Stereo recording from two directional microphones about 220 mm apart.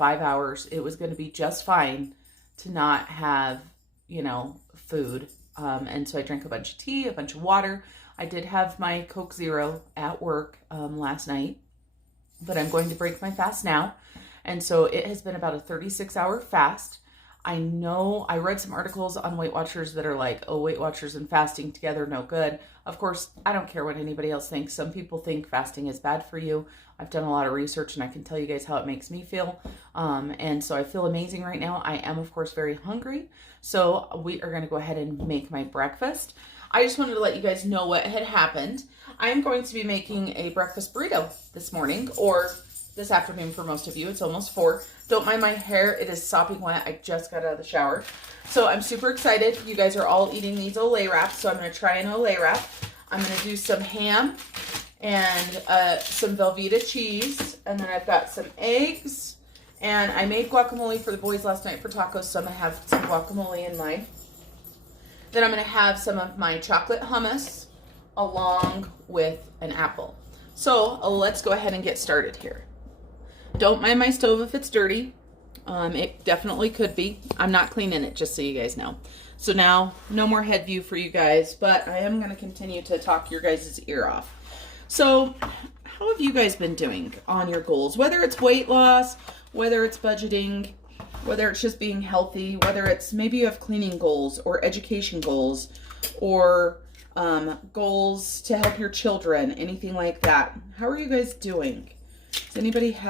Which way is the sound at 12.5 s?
10° right (ahead or behind).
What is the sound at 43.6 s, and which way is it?
Speech, 20° right (ahead or behind).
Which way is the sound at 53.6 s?
15° right (ahead or behind).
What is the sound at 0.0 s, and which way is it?
Speech, 10° right (ahead or behind).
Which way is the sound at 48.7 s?
15° right (ahead or behind).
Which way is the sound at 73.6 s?
20° right (ahead or behind).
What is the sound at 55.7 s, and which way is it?
Speech, 15° right (ahead or behind).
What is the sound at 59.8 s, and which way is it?
Speech, 10° right (ahead or behind).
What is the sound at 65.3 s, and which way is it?
Speech, 15° right (ahead or behind).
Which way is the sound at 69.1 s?
15° right (ahead or behind).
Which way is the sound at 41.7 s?
15° right (ahead or behind).